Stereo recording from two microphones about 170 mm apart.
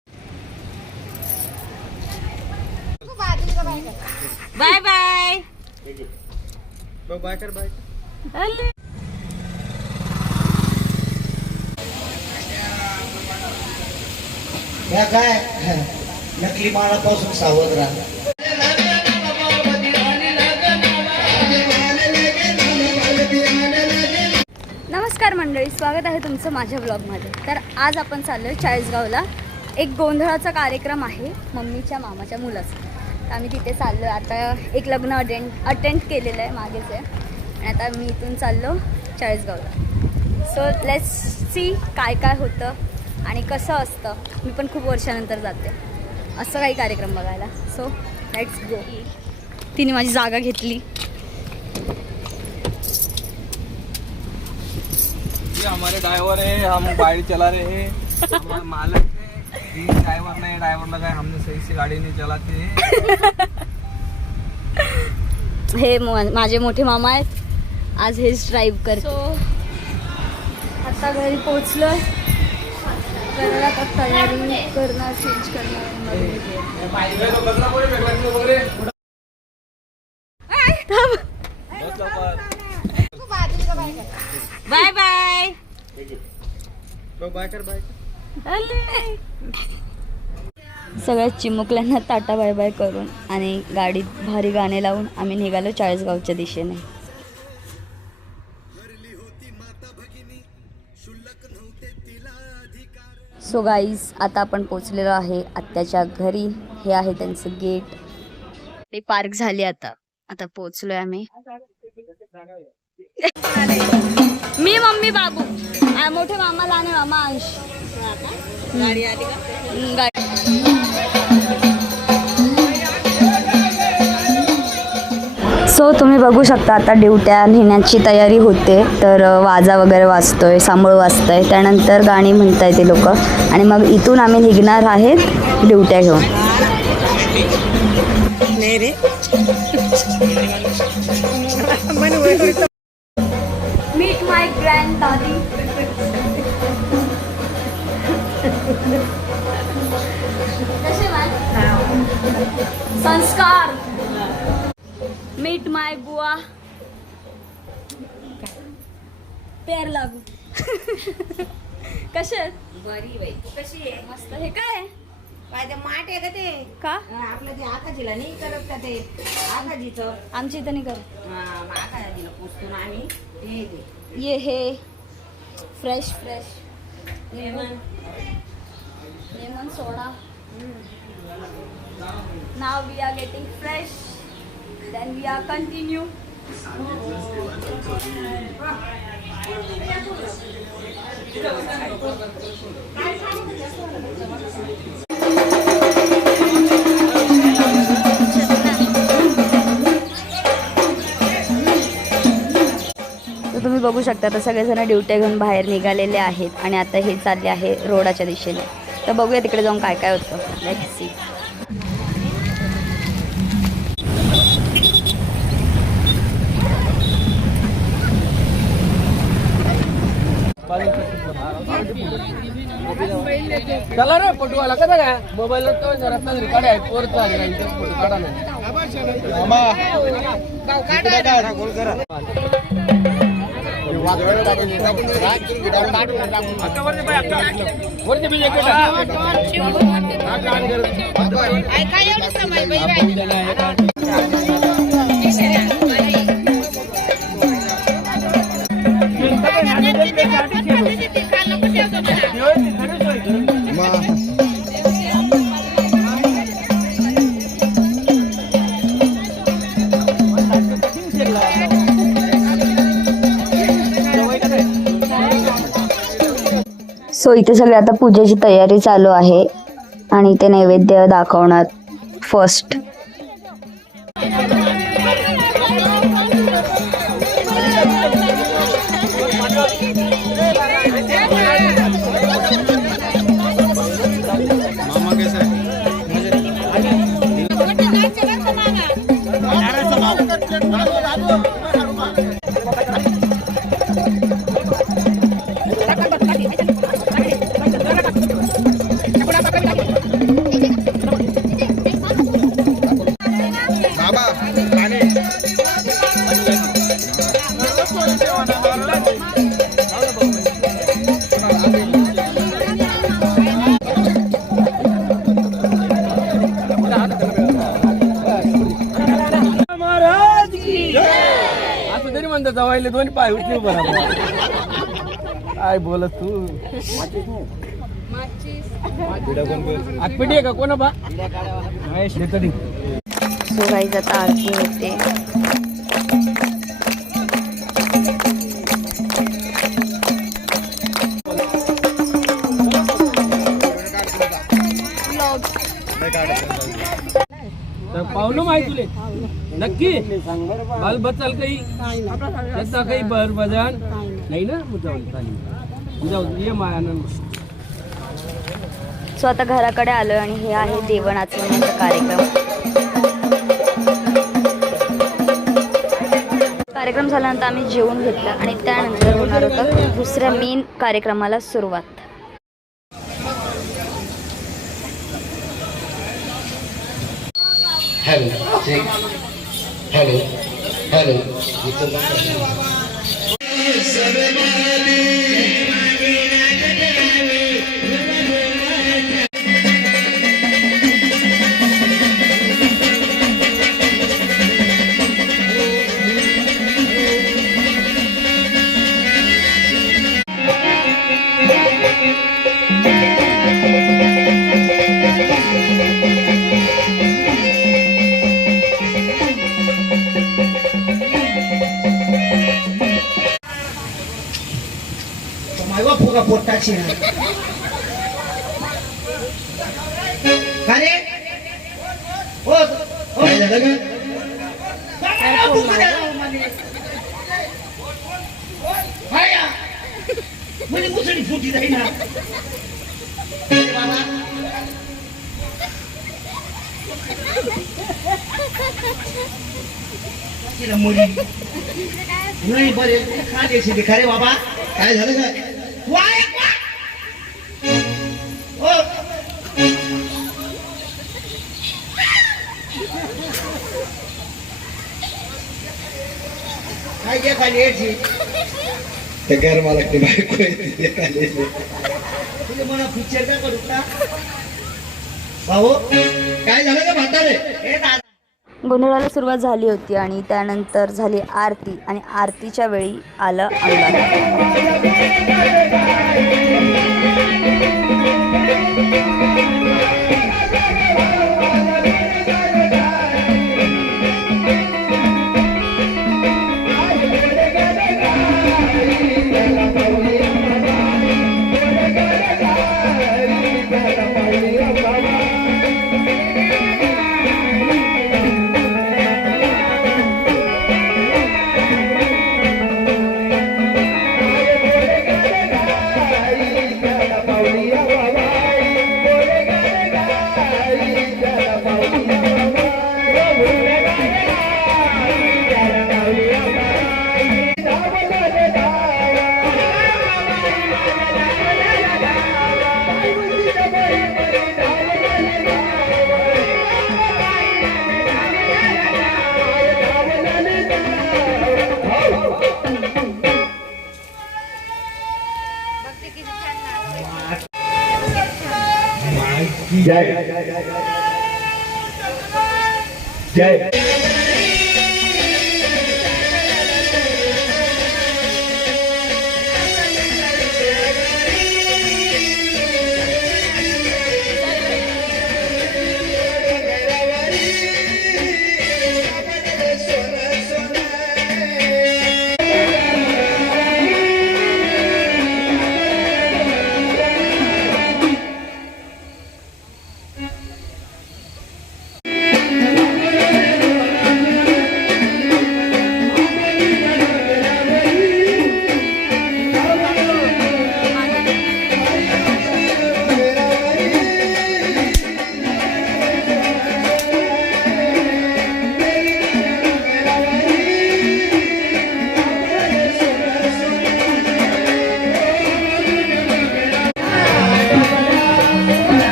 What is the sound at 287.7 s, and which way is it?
Music, 65° right (ahead or behind).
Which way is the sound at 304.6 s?
80° right.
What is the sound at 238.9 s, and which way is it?
Speech, 35° right (ahead or behind).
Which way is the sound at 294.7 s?
55° right (ahead or behind).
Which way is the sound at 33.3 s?
Centre (ahead or behind).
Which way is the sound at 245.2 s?
65° right (ahead or behind).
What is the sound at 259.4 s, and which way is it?
Music, 75° right (ahead or behind).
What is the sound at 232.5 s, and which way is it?
Music, 60° right (ahead or behind).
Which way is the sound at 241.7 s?
70° right (ahead or behind).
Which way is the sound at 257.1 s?
60° right (ahead or behind).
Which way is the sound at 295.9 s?
50° right (ahead or behind).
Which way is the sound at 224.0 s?
25° left (ahead or behind).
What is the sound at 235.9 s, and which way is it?
Speech, 30° left (ahead or behind).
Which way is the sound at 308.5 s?
50° right (ahead or behind).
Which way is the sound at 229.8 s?
90° right.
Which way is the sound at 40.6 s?
Centre (ahead or behind).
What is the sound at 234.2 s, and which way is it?
Speech, 45° left (ahead or behind).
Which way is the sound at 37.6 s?
Centre (ahead or behind).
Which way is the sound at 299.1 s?
60° right (ahead or behind).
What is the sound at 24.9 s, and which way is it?
A woman's voice, 5° left (ahead or behind).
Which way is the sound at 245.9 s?
65° right (ahead or behind).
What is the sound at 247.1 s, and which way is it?
Music, 55° right (ahead or behind).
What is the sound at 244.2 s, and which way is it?
Music, 40° right (ahead or behind).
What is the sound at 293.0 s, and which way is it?
Music, 75° right (ahead or behind).